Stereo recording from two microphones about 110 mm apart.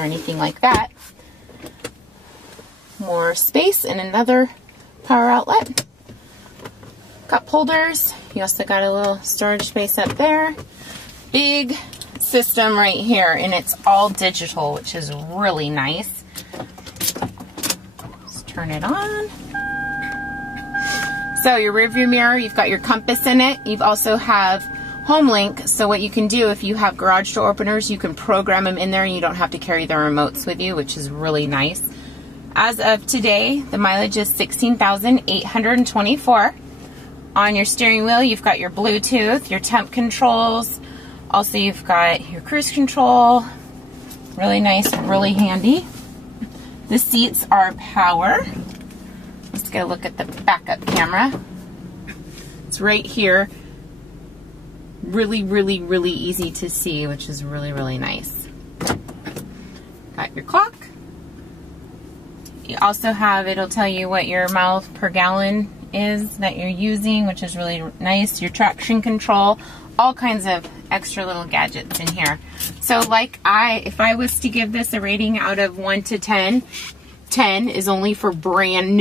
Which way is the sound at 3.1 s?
35° right (ahead or behind).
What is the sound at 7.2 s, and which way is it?
A woman's voice, 30° right (ahead or behind).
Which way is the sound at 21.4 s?
20° right (ahead or behind).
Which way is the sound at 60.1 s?
15° right (ahead or behind).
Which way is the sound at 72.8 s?
Centre (ahead or behind).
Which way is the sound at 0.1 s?
30° right (ahead or behind).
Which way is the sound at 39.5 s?
15° right (ahead or behind).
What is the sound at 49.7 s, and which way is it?
Speech, 5° right (ahead or behind).